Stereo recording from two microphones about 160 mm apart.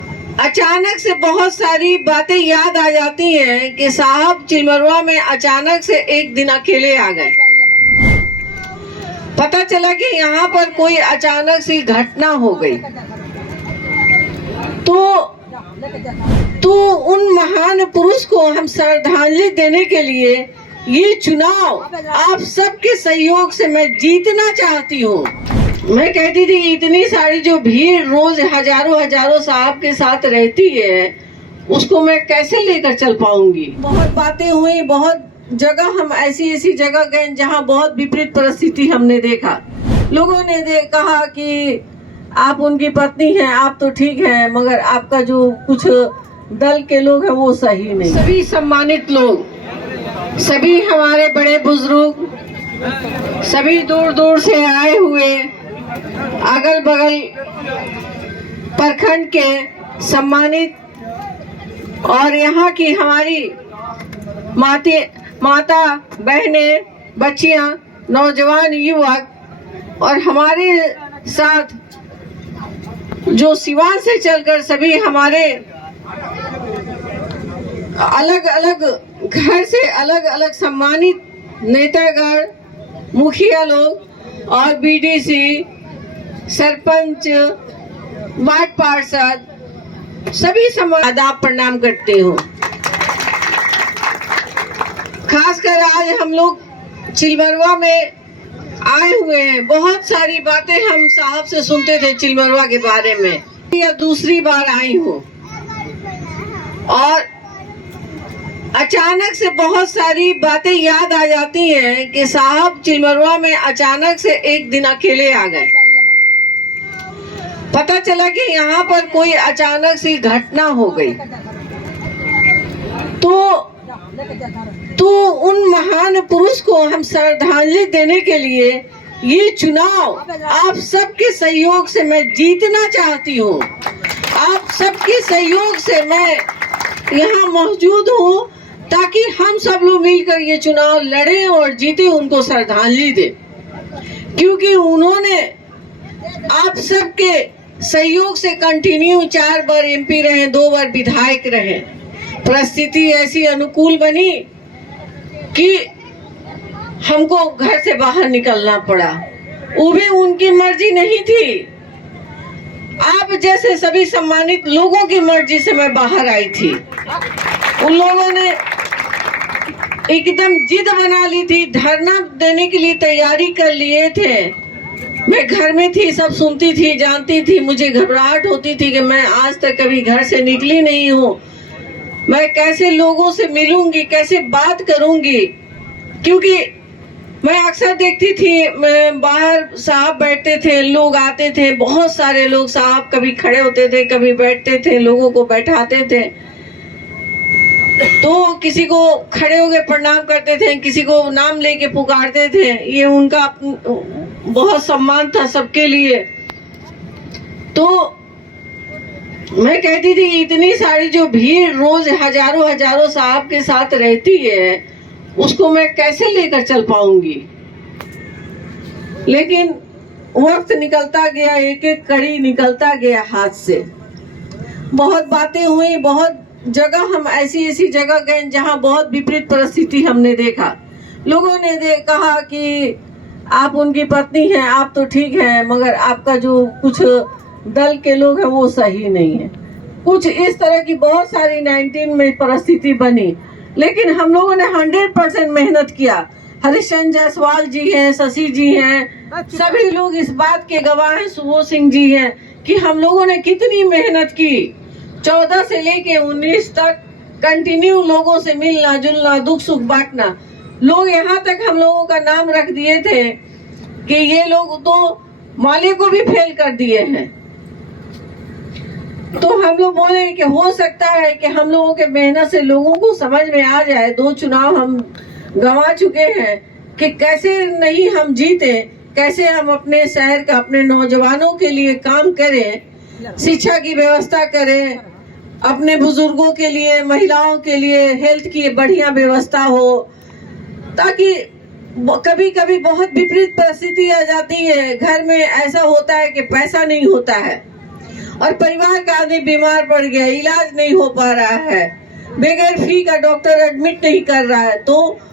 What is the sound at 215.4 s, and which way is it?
Speech, 35° right (ahead or behind).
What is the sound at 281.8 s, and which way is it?
Speech, 90° right.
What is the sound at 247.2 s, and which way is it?
Speech, 30° right (ahead or behind).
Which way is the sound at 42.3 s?
5° left (ahead or behind).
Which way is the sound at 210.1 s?
75° right (ahead or behind).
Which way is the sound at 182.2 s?
40° right (ahead or behind).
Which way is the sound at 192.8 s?
40° right (ahead or behind).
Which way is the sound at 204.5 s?
40° right (ahead or behind).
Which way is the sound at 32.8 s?
50° right (ahead or behind).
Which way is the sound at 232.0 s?
25° right (ahead or behind).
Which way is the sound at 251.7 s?
65° right (ahead or behind).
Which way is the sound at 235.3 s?
20° left (ahead or behind).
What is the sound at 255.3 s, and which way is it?
A woman's voice, 65° right (ahead or behind).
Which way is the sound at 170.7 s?
40° right (ahead or behind).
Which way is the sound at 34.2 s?
80° right.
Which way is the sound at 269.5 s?
70° right (ahead or behind).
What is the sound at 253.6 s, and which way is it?
A woman's voice, 60° right (ahead or behind).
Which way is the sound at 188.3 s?
90° right.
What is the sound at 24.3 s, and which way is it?
A woman's voice, 75° right (ahead or behind).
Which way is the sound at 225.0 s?
75° right (ahead or behind).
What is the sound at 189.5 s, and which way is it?
Speech, 40° right (ahead or behind).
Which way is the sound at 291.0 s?
90° right.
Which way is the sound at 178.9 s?
40° right (ahead or behind).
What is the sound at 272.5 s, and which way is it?
A woman's voice, 75° right (ahead or behind).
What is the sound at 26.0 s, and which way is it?
A woman's voice, 70° right (ahead or behind).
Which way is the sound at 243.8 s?
5° right (ahead or behind).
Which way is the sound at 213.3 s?
35° right (ahead or behind).